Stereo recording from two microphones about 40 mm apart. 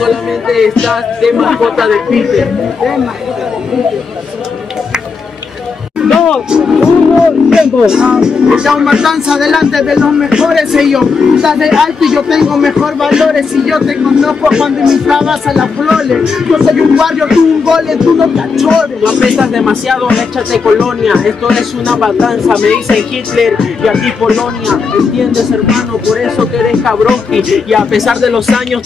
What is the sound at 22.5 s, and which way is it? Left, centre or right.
A woman's voice, centre.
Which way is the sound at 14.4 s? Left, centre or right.
Centre.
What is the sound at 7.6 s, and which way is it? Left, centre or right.
Speech, right.